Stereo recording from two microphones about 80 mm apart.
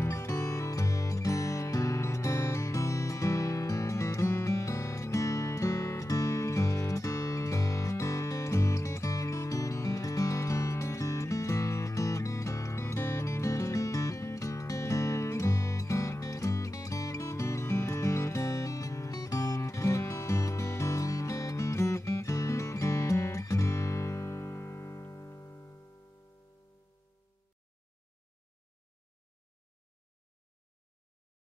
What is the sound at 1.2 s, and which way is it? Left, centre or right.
Music, left.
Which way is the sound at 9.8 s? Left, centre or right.
Left.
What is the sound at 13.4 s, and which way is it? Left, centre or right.
Music, left.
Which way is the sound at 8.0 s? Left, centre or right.
Left.